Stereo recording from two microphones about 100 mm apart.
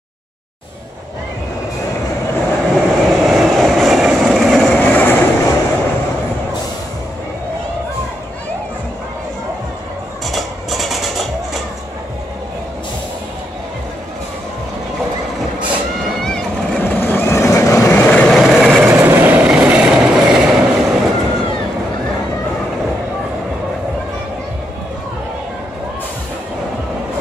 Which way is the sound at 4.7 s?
15° left (ahead or behind).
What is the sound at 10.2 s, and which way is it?
Music, centre (ahead or behind).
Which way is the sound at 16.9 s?
20° left (ahead or behind).